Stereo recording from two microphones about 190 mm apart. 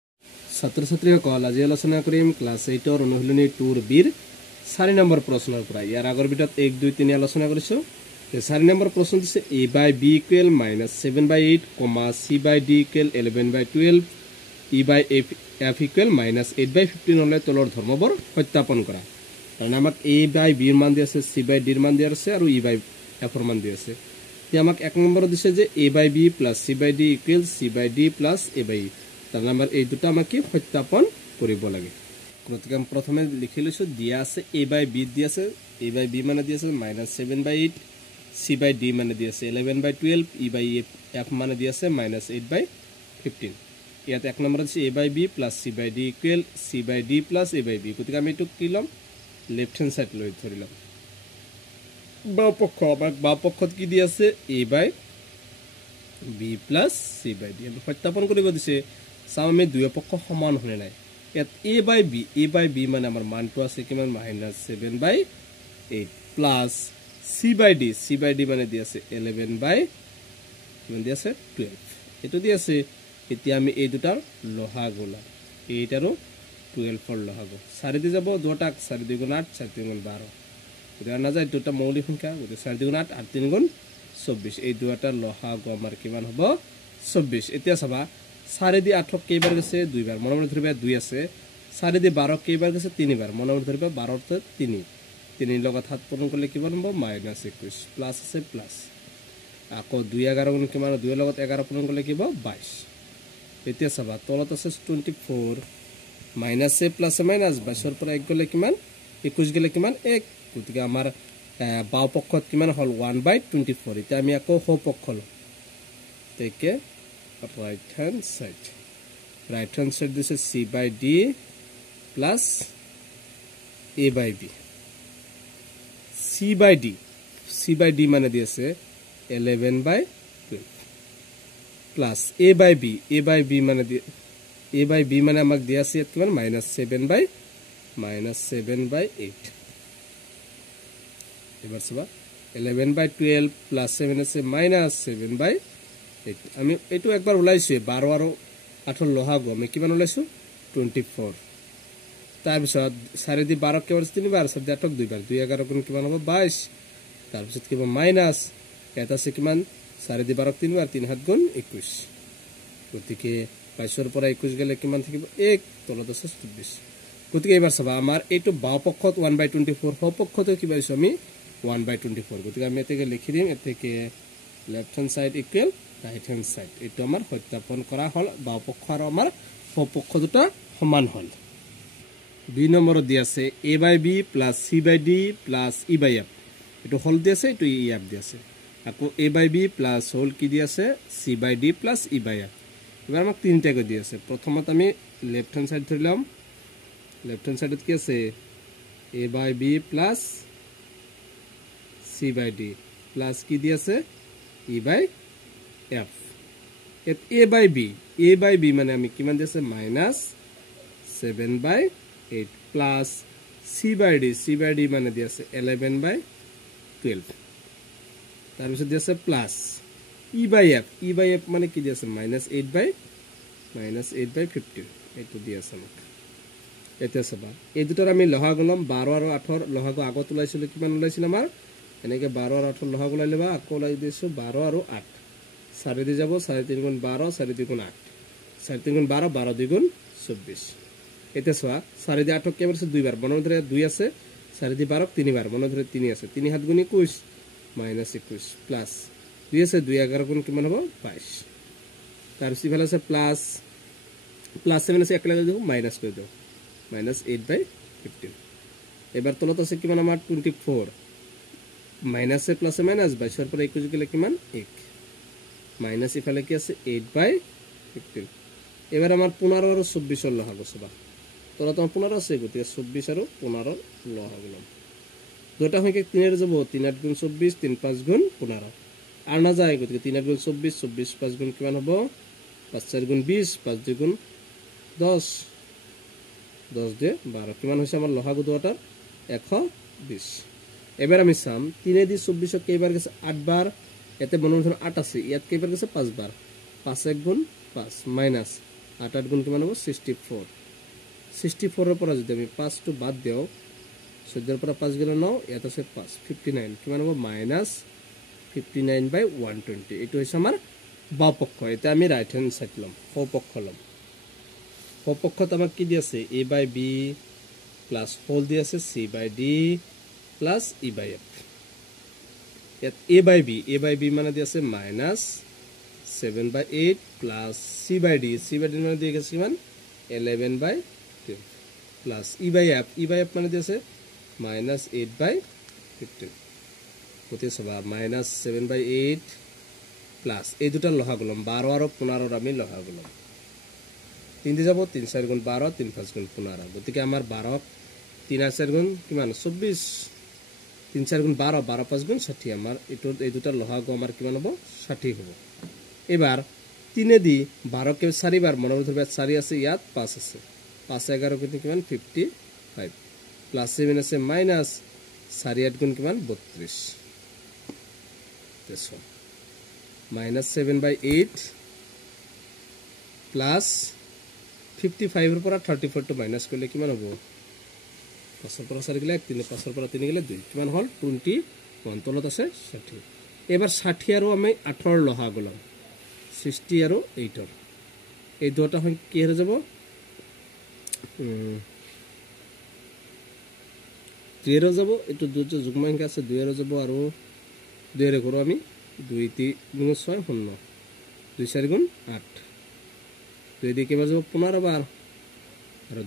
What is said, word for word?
ছাত্ৰ ছাত্ৰীসকল আজি আলোচনা কৰিম ক্লাছ eight ৰ অনুশীলনী two ৰ বিৰ four নম্বৰ প্ৰশ্নৰ পৰা ইয়াৰ আগৰ ভিডিঅ'ত one two three আলোচনা কৰিছো four নম্বৰ প্ৰশ্ন দিছে a by b equal minus seven by eight, c by d equal eleven by twelve, e by f, f equal minus eight by fifteen হলে তলৰ ধৰ্মবোৰ সত্যাপন কৰা কাৰণ আমাক a by b ৰ মান দি আছে c by d ৰ মান দি আছে আৰু e by f ৰ মান দি আছে তে আমাক এক নম্বৰ দিছে যে a by b plus c by d equals c by d plus a by e তাৰ নম্বৰ এই দুটা আমাক সত্যাপন কৰিব লাগে গতিকে আমি প্ৰথমে লিখি লৈছো দিয়া আছে a by b দি আছে a by b মানে দি আছে minus seven by eight, c by d মানে দি আছে eleven by twelve, e by f মানে দি আছে minus eight by fifteen ইয়াত এক নম্বৰ আছে a by b plus c by d equal c by d plus a by b গতিকে আমি এটো কি লম লেফট হ্যান্ড সাইড লৈ ধৰিলাম বাও পক্ষ আমাক বাও পক্ষত কি দি আছে a by b plus c by d আমি সত্যাপন কৰিব দিছে সামে দুই পক্ষ সমান হলে নাই ইয়াত a by b a by b মানে আমাৰ মানটো আছে কিমান minus seven by eight plus c by d c by d মানে দি আছে eleven by কিমান দি আছে twelve এটো দি আছে এতিয়া আমি এই দুটাৰ লহাগু লা eight আৰু twelve ৰ লহাগু চাৰি দি যাব দুটাক চাৰি দুই গুণ আঠ চাৰি তিন গুণ বাৰ এটা না যায় দুটা মৌলিক সংখ্যা গতে চাৰি দুই গুণ আঠ আঠ তিন গুণ চৌব্বিশ এই দুটাৰ লহাগু আমাৰ কিমান হ'ব চৌব্বিশ এতিয়া চাবা চাৰি দি আঠ কেইবাৰ গছে দুইবাৰ মন মন ধৰিবা দুই আছে চাৰি দি বাৰ কেইবাৰ গছে তিনিবাৰ মন মন ধৰিবা বাৰ তে তিনি তিনি লগত হাত পূৰণ কৰিলে কিমান হ'ব minus একৈশ প্লাস আছে প্লাস আকৌ দুই এঘাৰ গুণ কিমান দুই লগত এঘাৰ পূৰণ কৰিলে কি হ'ব বাইশ এতিয়া চাবা তলত আছে twenty-four minus a plus minus বাইশ ৰ পৰা এক গলে কিমান একৈশ গলে কিমান এক গতিকে আমাৰ বাও পক্ষত কিমান হল one by twenty-four এটা আমি আকৌ হো পক্ষ ল তেকে right hand side right hand side this is c by d plus a by b c by d c by d মানে দি আছে eleven by twelve plus a by b a by b মানে দি a by b মানে আমাক দি আছে কিমান minus seven by minus seven by eight এবাৰ সবা eleven by twelve plus seven আছে minus seven by eight আমি এটো একবার উলাইছো বাৰ আৰু আঠ লহাগু আমি কিমান উলাইছো twenty-four তাৰ পিছত চাৰি দি বাৰ কেৱল তিনিবাৰ চাৰি দি আঠ দুইবাৰ দুই এঘাৰ গুণ কিমান হ'ব বাইশ তাৰ পিছত কিবা মাইনাস এটা আছে কিমান চাৰি দি বাৰ তিনিবাৰ তিন সাত গুণ একৈশ গতিকে বাইশ ৰ পৰা একৈশ গলে কিমান থাকিব এক তলত আছে চৌব্বিশ গতিকে এবাৰ চাবা আমাৰ এইটো বাও পক্ষত one by twenty-four হো পক্ষটো কি পাইছো আমি one by twenty-four গতিকে আমি এতেকে লিখি দিম এতেকে left hand side equal right hand side এটো আমাৰ সত্যাপন কৰা হল বাও পক্ষ আৰু আমাৰ হো পক্ষ দুটা সমান হল দুই নম্বৰ দি আছে a by b plus c by d plus e by f এটো হল দি আছে এটো e f দি আছে আকৌ a by b plus হল কি দি আছে c by d plus e by f এবাৰ আমাক তিনটা কৈ দি আছে প্ৰথমত আমি left hand side ধৰিলাম left hand সাইডত কি আছে a by b plus c by d plus কি দি আছে e by f ইয়াত a by b a by b মানে আমি কিমান দিছে minus seven by eight plus c by d c by d মানে দিছে eleven by twelve তার পিছত দিছে plus e by f e by f মানে কি দিছে minus eight by minus eight by fifteen এটো দিছে আমাক এটা সবা এই দুটার আমি লহা গলম twelve আৰু eight লহাগো আগত উলাইছিল কিমান উলাইছিল আমাৰ এনেকে twelve আৰু eight লহা গলাই লবা আকৌ লাই দিছো twelve আৰু eight চাৰি দি যাব চাৰি তিন গুণ twelve চাৰি দুই গুণ eight চাৰি তিন গুণ twelve twelve দুই গুণ চৌব্বিশ এটা সোয়া চাৰি দি eight কে বলছে দুইবার মনে ধরে দুই আছে চাৰি দি twelve তিনিবার মনে ধরে তিন আছে তিন সাত গুণ একুশ minus একুশ প্লাস দুই আছে দুই এগারো গুণ কিমান হবে বাইশ তার সিফাল আছে প্লাস প্লাস seven আছে এক লাগা দেব মাইনাস করে দাও minus eight by fifteen এবার তলত আছে কিমান আমার twenty-four মাইনাস এ প্লাস এ মাইনাস বাইশ এর পরে একুশ গেলে কিমান এক মাইনাস ইফালে কি আছে eight by fifteen এবার আমার fifteen আর চৌব্বিশ এর লহা বসবা তলত আমার fifteen আছে গতি চৌব্বিশ আর fifteen লহা গলম দুটা হইকে তিন এর যাব তিন আট গুণ চৌব্বিশ তিন পাঁচ গুণ fifteen আর না যায় গতি তিন আট গুণ চৌব্বিশ চৌব্বিশ পাঁচ গুণ কিমান হবে পাঁচ চার গুণ বিশ পাঁচ দুই গুণ দশ দশ দিয়ে বারো কিমান হইছে আমার লহাগু দুটার one বিশ এবার আমি সাম তিন দি চৌব্বিশ কেইবার গেছে আট বার এতে মনে ধর আট আছে ইয়াত কেইবার গেছে পাঁচ বার পাঁচ এক গুণ পাঁচ মাইনাস আট আট গুণ কিমান হবে sixty-four sixty-four এর পরে যদি আমি পাঁচ টু বাদ দেও চৌদ্দ এর পরে পাঁচ গেল নয় ইয়াত আছে পাঁচ fifty-nine কিমান হবে minus fifty-nine by one twenty এটো হইছে আমার বাম পক্ষ এতে আমি রাইট হ্যান্ড সাইড লম বাম পক্ষ লম বাম পক্ষত আমাক কি দিছে a by b plus whole দিছে c by d plus e by f এত a by b a by b মানে দিছে minus seven by eight plus c by d c by d মানে দিয়ে গেছে কিমান eleven by twelve plus e by f e by f মানে দিছে minus eight by fifteen কত সবা minus seven by eight plus এই দুটা লহা গলম twelve আর fifteen আমি লহা গলম তিন দি যাব তিন চার গুণ twelve তিন পাঁচ গুণ fifteen গতিকে আমার twelve তিন আর চার গুণ কিমান চৌব্বিশ তিন চার গুণ twelve twelve পাঁচ গুণ ষাট আমার এটো এই দুটা লহা গো আমার কিমান হবে ষাট হবে এবার তিন দি twelve কে চার বার মনে ধরবে চার আছে ইয়াত পাঁচ আছে পাঁচ এগারো গুণ কিমান fifty-five প্লাস seven আছে মাইনাস চার আট গুণ কিমান বত্রিশ দেখো minus seven by eight plus fifty-five এর পর thirty-four to minus করলে কিমান হবে পাঁচ এর পর চার গেলে এক তিন পাঁচ এর পর তিন গেলে দুই কিমান হল twenty-one তলত আছে ষাট এবার ষাট আর আমি eighteen লহা গলম sixty আর eight এর এই দুটা হই কি হয়ে যাব দুই এর যাব এটো দুটো যুগ্মাঙ্ক আছে দুই এর যাব আর দুই এর করো আমি দুই তিন গুণ ছয় শূন্য দুই চার গুণ আট দুই দিয়ে কেবার যাব fifteen বার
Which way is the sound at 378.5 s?
60° left (ahead or behind).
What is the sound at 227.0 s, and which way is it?
Speech, 50° left (ahead or behind).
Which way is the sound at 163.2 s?
60° left (ahead or behind).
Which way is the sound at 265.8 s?
60° left (ahead or behind).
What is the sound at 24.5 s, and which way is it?
Speech, 55° left (ahead or behind).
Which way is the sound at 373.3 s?
70° left (ahead or behind).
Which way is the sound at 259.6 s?
55° left (ahead or behind).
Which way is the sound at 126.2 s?
60° left (ahead or behind).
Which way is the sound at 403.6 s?
65° left (ahead or behind).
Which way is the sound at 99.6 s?
60° left (ahead or behind).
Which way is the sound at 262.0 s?
65° left (ahead or behind).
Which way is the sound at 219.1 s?
55° left (ahead or behind).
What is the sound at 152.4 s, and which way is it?
Speech, 60° left (ahead or behind).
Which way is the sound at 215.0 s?
65° left (ahead or behind).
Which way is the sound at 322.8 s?
65° left (ahead or behind).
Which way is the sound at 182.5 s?
70° left (ahead or behind).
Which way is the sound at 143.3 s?
55° left (ahead or behind).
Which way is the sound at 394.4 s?
60° left (ahead or behind).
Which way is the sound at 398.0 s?
65° left (ahead or behind).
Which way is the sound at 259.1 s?
75° left (ahead or behind).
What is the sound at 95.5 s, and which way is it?
Speech, 60° left (ahead or behind).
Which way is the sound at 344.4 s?
65° left (ahead or behind).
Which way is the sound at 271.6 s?
50° left (ahead or behind).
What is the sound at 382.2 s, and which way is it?
Speech, 65° left (ahead or behind).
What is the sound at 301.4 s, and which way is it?
Speech, 60° left (ahead or behind).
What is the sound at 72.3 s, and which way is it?
Speech, 60° left (ahead or behind).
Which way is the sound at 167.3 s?
60° left (ahead or behind).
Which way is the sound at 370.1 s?
65° left (ahead or behind).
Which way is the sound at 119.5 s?
55° left (ahead or behind).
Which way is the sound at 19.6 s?
45° left (ahead or behind).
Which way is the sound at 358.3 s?
65° left (ahead or behind).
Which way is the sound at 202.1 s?
55° left (ahead or behind).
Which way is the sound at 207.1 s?
55° left (ahead or behind).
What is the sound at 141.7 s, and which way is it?
Speech, 60° left (ahead or behind).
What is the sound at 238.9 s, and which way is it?
Speech, 55° left (ahead or behind).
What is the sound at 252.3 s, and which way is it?
Speech, 55° left (ahead or behind).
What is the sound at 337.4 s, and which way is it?
Speech, 65° left (ahead or behind).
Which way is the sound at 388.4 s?
65° left (ahead or behind).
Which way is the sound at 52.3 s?
55° left (ahead or behind).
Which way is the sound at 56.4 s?
60° left (ahead or behind).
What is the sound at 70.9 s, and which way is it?
A man's voice, 60° left (ahead or behind).